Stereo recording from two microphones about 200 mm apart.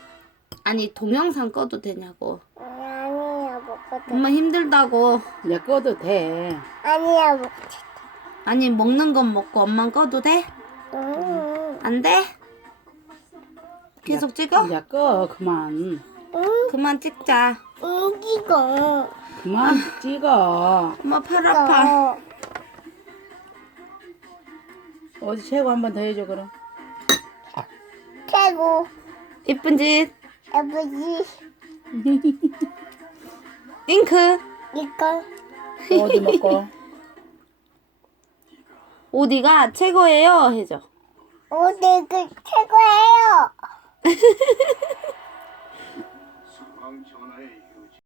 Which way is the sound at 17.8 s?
25° left (ahead or behind).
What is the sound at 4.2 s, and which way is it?
Speech, 50° left (ahead or behind).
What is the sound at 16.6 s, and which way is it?
Speech, 45° left (ahead or behind).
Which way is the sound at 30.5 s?
15° left (ahead or behind).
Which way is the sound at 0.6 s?
50° left (ahead or behind).